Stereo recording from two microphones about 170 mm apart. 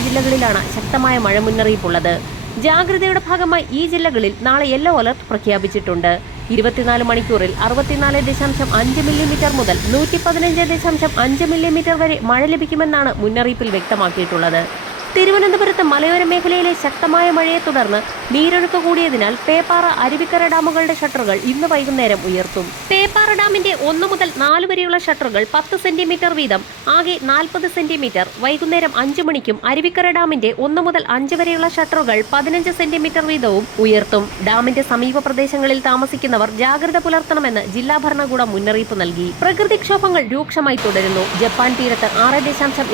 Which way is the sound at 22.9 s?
40° right (ahead or behind).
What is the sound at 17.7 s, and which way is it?
Speech, 25° right (ahead or behind).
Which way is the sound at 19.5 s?
25° right (ahead or behind).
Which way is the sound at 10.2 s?
25° right (ahead or behind).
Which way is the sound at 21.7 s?
25° right (ahead or behind).